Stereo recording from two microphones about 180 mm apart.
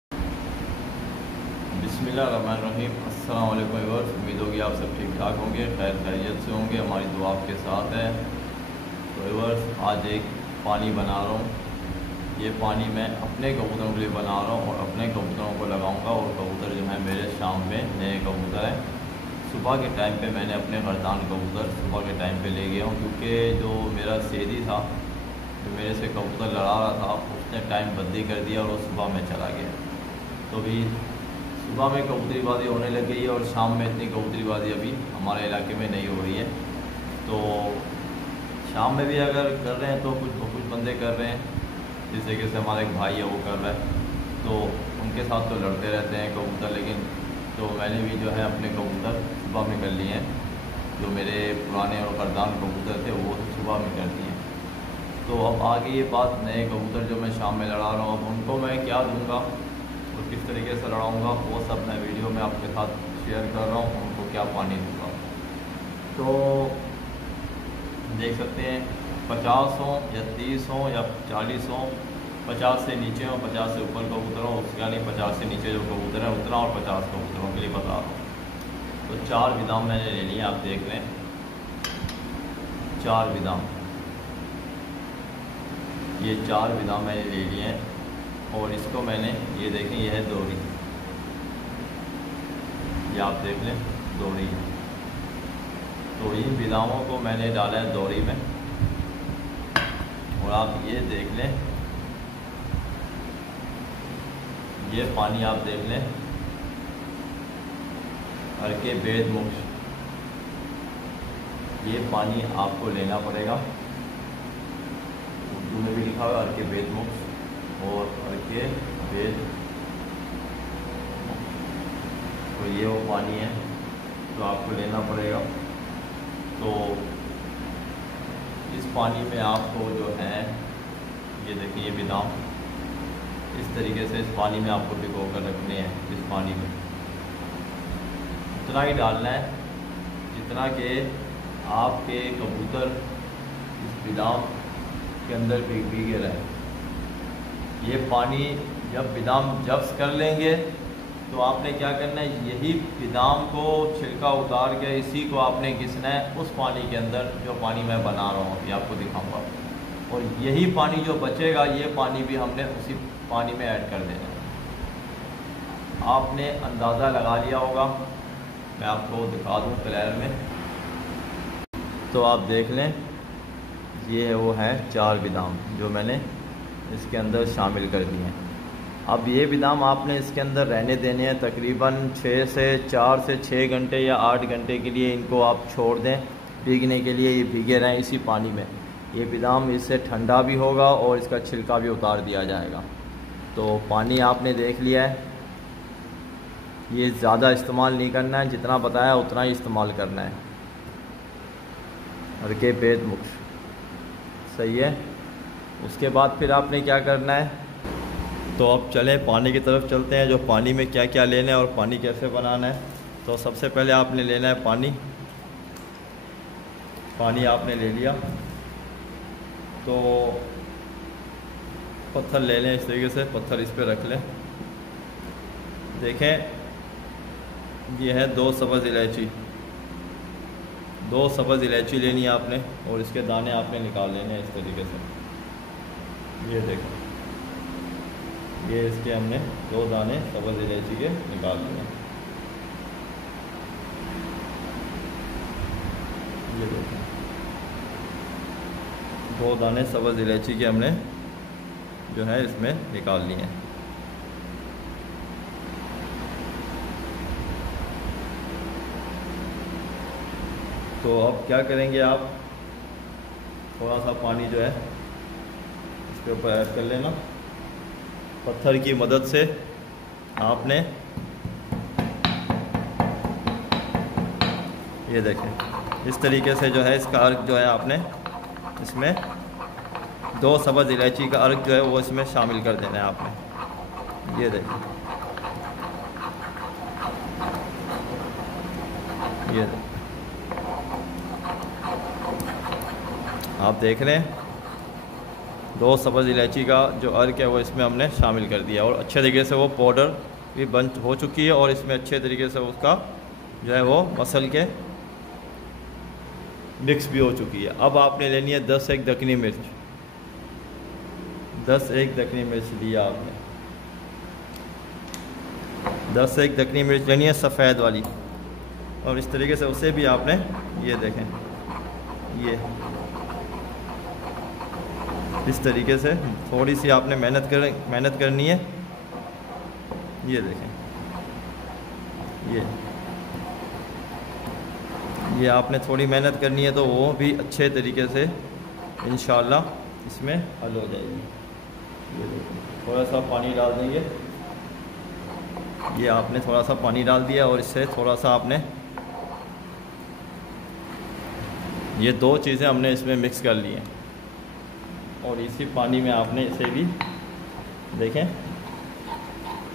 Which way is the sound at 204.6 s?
15° left (ahead or behind).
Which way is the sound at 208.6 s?
65° left (ahead or behind).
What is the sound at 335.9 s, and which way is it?
Speech, 75° left (ahead or behind).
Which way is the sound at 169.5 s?
5° right (ahead or behind).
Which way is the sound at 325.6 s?
70° left (ahead or behind).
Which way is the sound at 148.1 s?
5° right (ahead or behind).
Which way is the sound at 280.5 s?
75° left (ahead or behind).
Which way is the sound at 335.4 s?
75° left (ahead or behind).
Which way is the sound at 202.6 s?
15° left (ahead or behind).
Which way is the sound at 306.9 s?
55° left (ahead or behind).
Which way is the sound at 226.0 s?
65° left (ahead or behind).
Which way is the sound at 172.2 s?
20° left (ahead or behind).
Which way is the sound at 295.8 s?
70° left (ahead or behind).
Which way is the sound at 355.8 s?
40° left (ahead or behind).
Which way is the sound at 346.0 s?
70° left (ahead or behind).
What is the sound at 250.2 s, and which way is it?
Speech, 75° left (ahead or behind).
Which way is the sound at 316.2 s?
70° left (ahead or behind).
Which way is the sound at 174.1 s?
15° left (ahead or behind).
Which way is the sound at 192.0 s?
25° left (ahead or behind).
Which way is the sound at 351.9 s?
65° left (ahead or behind).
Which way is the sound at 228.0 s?
70° left (ahead or behind).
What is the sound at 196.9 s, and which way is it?
A man's voice, 20° left (ahead or behind).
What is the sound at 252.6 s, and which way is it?
Speech, 75° left (ahead or behind).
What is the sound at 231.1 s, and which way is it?
A man's voice, 65° left (ahead or behind).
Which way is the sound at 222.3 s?
65° left (ahead or behind).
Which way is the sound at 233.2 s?
40° left (ahead or behind).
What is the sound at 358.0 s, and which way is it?
Speech, 40° left (ahead or behind).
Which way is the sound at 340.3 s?
55° left (ahead or behind).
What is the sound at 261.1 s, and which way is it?
Speech, 60° left (ahead or behind).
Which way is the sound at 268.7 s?
55° left (ahead or behind).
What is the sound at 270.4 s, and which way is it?
A man's voice, 75° left (ahead or behind).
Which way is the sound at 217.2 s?
55° left (ahead or behind).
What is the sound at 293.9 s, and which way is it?
Speech, 75° left (ahead or behind).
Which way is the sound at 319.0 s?
75° left (ahead or behind).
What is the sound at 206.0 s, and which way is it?
A man's voice, 25° left (ahead or behind).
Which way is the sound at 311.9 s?
55° left (ahead or behind).